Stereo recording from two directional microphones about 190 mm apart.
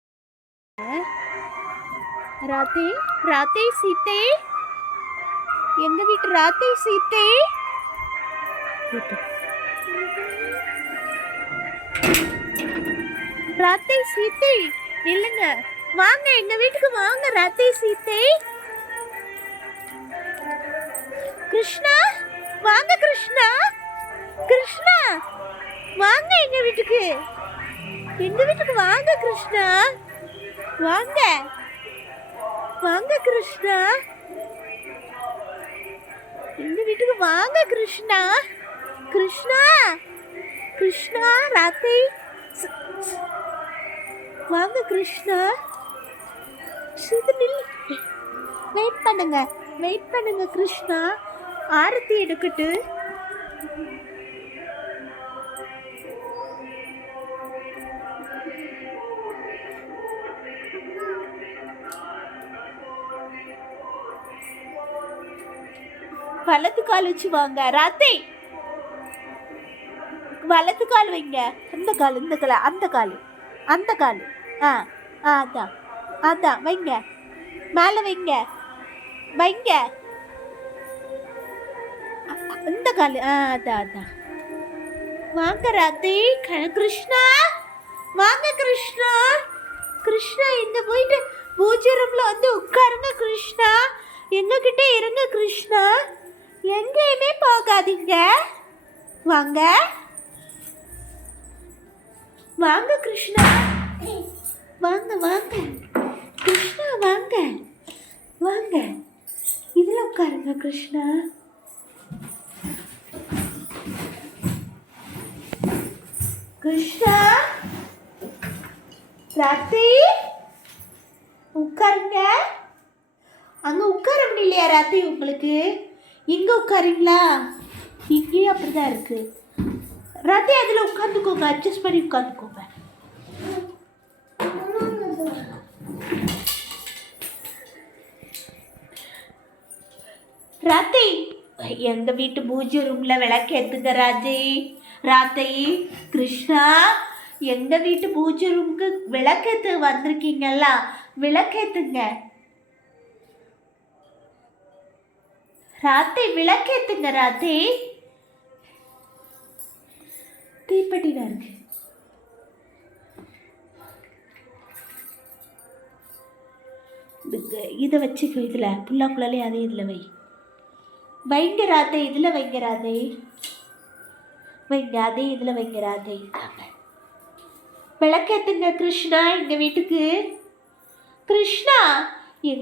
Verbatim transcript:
ராத்தே ராத்தே சீத்தே, எங்க வீட்டு ராத்தே சீத்தே. ராத்தே சீத்தே இல்லைங்க, வாங்க எங்க வீட்டுக்கு வாங்க. ராத்தே சீத்தே, கிருஷ்ணா வாங்க. கிருஷ்ணா கிருஷ்ணா வாங்க எங்க வீட்டுக்கு, எங்க வீட்டுக்கு வாங்க. கிருஷ்ணா வாங்க வாங்க. கிருஷ்ணா எங்க வீட்டுக்கு வாங்க. கிருஷ்ணா கிருஷ்ணா கிருஷ்ணா ராத்தே வாங்க. கிருஷ்ணா வெயிட் பண்ணுங்க வெயிட் பண்ணுங்க. கிருஷ்ணா ஆரத்தி எடுக்கட்டு. வலது கால் வச்சு வாங்க. ராத்தே வலது கால் வைங்க. அந்த கால் இந்த கால் அந்த கால் அந்த கால் ஆ அதான் அதான் வைங்க. மேலே வைங்க வைங்க. இந்த கால் ஆ அதான் அதான் வாங்க. ராத்தே கிருஷ்ணா வாங்க. கிருஷ்ணா கிருஷ்ணா எங்க போயிட்டு பூஜை ரூம்ல வந்து உட்காருங்க. கிருஷ்ணா எங்ககிட்ட இருங்க. கிருஷ்ணா எங்கேயுமே போகாதீங்க. வாங்க வாங்க. கிருஷ்ணா வாங்க வாங்க. கிருஷ்ணா வாங்க வாங்க. இதில் உட்காருங்க. கிருஷ்ணா கிருஷ்ணா ராத்தே உட்காருங்க. அங்கே உட்கார முடியலையா ராத்தே உங்களுக்கு? இங்கே உட்காருங்களா? இங்கேயும் அப்படி தான் இருக்குது. ராத்தே அதில் உட்காந்துக்கோங்க, அட்ஜஸ்ட் பண்ணி உட்காந்துக்கோங்க. ராத்தே எங்கள் வீட்டு பூஜை ரூமில் விளக்கேற்றுங்க. ராஜே ராத்தே கிருஷ்ணா எங்கள் வீட்டு பூஜை ரூமுக்கு விளக்கேற்று வந்திருக்கீங்களா? விளக்கேற்றுங்க. ராத்தே விளக்கேத்துங்க. ராத்தே தீப்பெட்டில இருக்கு. இதை வச்சுக்கோ. இதுல புல்லாக்குள்ளாலே அதே இதுல வை வைங்க. ராத்தே இதுல வைங்க. ராத்தே வைங்க. அதே இதுல வைங்க. ராத்தே விளக்கேத்துங்க. கிருஷ்ணா எங்க வீட்டுக்கு. கிருஷ்ணா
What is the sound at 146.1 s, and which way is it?
A woman's voice, 10° left (ahead or behind).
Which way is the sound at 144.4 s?
40° left (ahead or behind).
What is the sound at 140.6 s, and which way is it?
A woman's voice, 15° left (ahead or behind).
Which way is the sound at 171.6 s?
15° left (ahead or behind).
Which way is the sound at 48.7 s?
20° left (ahead or behind).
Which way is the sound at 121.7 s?
15° left (ahead or behind).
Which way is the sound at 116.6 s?
15° left (ahead or behind).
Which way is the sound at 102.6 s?
10° left (ahead or behind).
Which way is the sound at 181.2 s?
15° left (ahead or behind).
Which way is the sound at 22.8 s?
5° left (ahead or behind).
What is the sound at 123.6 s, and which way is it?
A child's voice, 20° left (ahead or behind).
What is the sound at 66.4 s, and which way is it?
A child's voice, 10° left (ahead or behind).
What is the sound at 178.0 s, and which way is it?
A woman's voice, 15° left (ahead or behind).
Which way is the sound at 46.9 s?
20° left (ahead or behind).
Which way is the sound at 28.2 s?
10° left (ahead or behind).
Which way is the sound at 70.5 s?
10° left (ahead or behind).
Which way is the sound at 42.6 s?
10° left (ahead or behind).